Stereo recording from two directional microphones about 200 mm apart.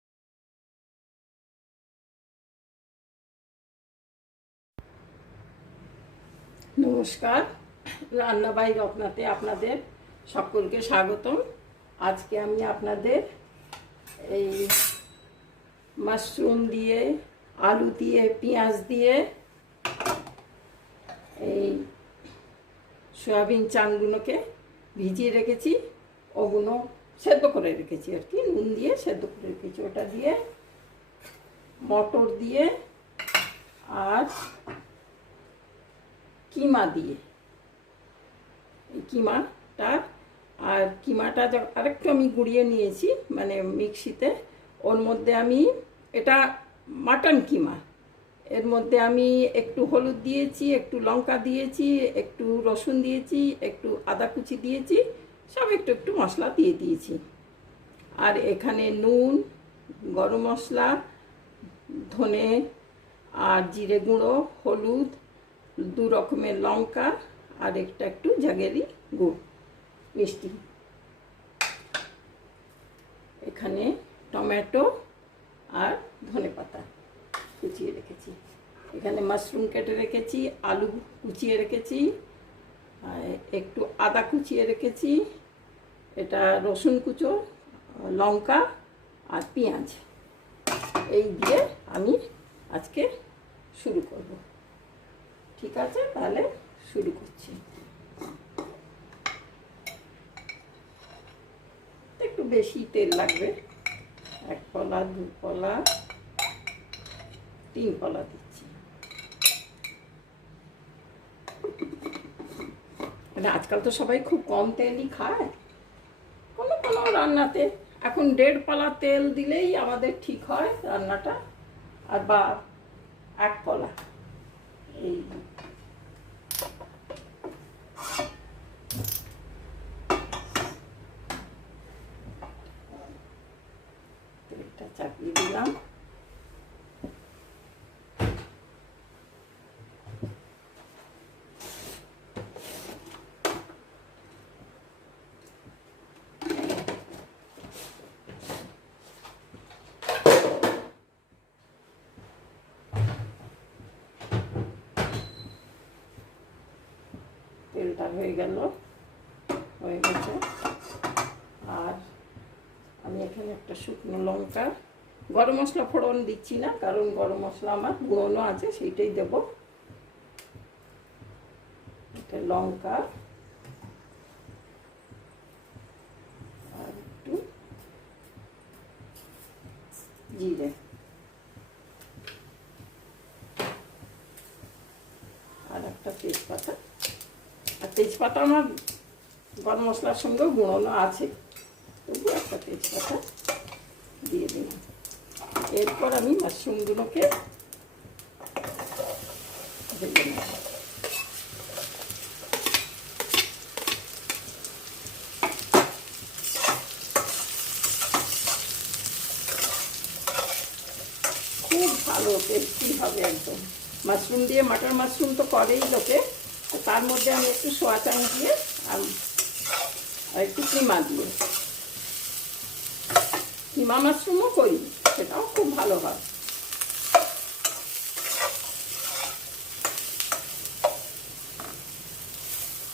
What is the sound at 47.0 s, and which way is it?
Speech, 35° left (ahead or behind).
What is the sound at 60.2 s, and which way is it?
Speech, 30° left (ahead or behind).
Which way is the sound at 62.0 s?
30° left (ahead or behind).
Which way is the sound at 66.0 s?
30° left (ahead or behind).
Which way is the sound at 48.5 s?
35° left (ahead or behind).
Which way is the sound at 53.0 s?
35° left (ahead or behind).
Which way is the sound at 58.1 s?
35° left (ahead or behind).